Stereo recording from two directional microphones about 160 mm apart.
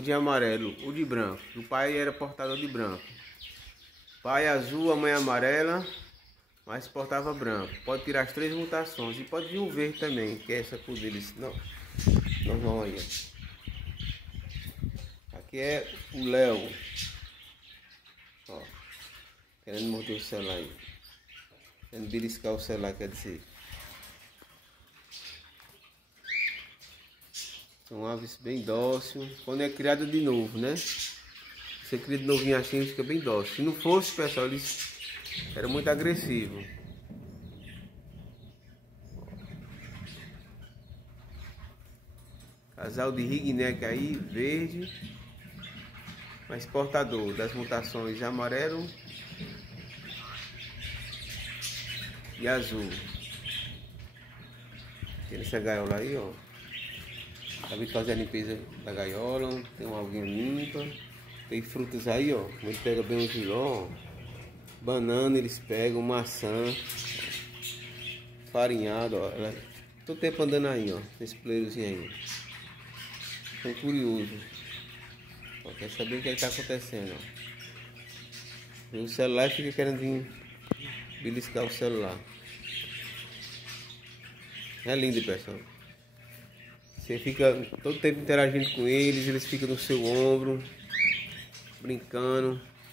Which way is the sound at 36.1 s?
25° left (ahead or behind).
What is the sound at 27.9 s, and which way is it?
Speech, 5° right (ahead or behind).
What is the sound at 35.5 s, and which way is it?
Speech, 10° left (ahead or behind).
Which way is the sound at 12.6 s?
Centre (ahead or behind).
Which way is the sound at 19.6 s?
5° right (ahead or behind).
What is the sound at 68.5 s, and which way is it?
Speech, 5° right (ahead or behind).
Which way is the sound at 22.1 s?
5° right (ahead or behind).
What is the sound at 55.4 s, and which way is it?
Speech, 5° right (ahead or behind).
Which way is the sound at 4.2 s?
Centre (ahead or behind).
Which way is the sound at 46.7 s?
5° left (ahead or behind).